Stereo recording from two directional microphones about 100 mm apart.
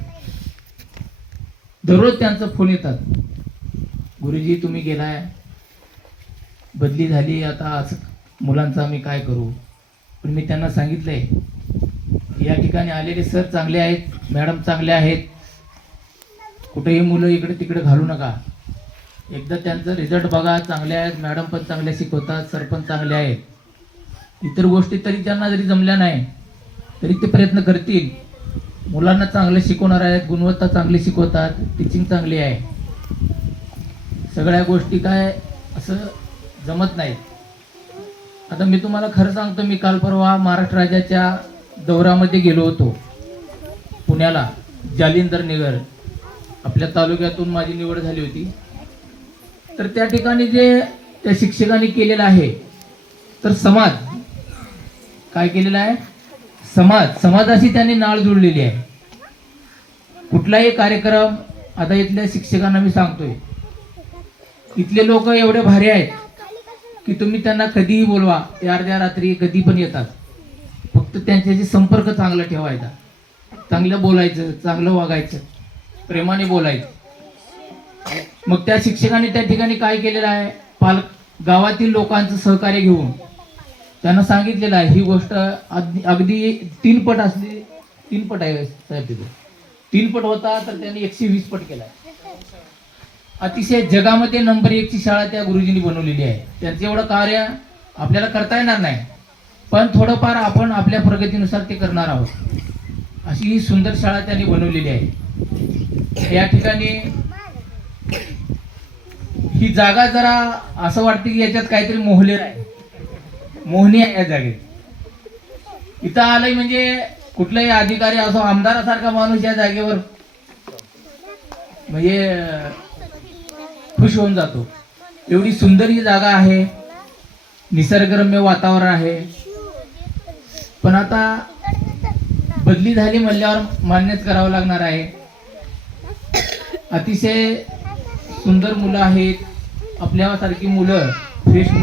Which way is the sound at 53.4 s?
5° left (ahead or behind).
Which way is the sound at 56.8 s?
5° right (ahead or behind).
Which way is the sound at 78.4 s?
10° right (ahead or behind).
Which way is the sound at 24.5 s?
5° left (ahead or behind).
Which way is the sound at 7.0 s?
15° left (ahead or behind).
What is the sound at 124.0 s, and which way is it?
A man's voice, 5° right (ahead or behind).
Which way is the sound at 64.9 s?
Centre (ahead or behind).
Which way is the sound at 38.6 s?
10° left (ahead or behind).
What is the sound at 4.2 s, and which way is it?
Speech, 25° left (ahead or behind).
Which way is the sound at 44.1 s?
15° left (ahead or behind).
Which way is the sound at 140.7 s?
10° right (ahead or behind).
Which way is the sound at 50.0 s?
10° left (ahead or behind).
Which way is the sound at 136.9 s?
5° right (ahead or behind).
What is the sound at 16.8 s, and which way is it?
Speech, centre (ahead or behind).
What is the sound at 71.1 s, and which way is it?
A man's voice, centre (ahead or behind).